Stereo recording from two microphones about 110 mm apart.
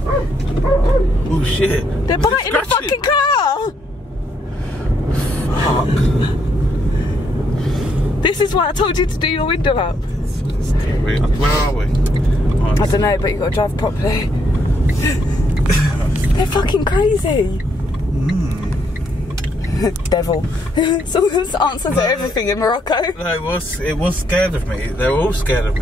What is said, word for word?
Oh shit. They're biting the fucking car! Fuck. This is why I told you to do your window up. Where are we? Oh, I don't know, but you've got to drive properly. They're fucking crazy. Mm. Devil. Someone's answered to everything in Morocco. No, it was, it was scared of me. They were all scared of me.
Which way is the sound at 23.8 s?
10° left (ahead or behind).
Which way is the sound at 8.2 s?
40° left (ahead or behind).